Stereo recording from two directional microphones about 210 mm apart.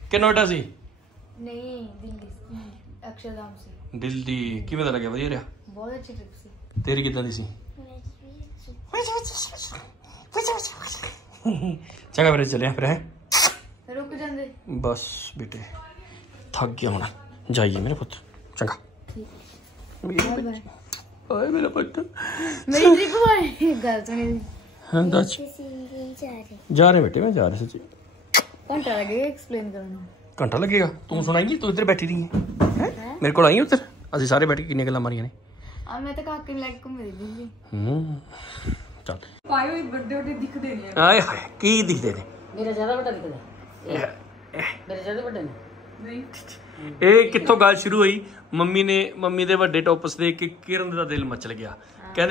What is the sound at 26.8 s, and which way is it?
Speech, 30° left (ahead or behind).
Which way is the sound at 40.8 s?
10° right (ahead or behind).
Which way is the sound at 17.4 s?
30° left (ahead or behind).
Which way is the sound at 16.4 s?
30° left (ahead or behind).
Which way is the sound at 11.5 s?
5° left (ahead or behind).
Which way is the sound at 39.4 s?
55° right (ahead or behind).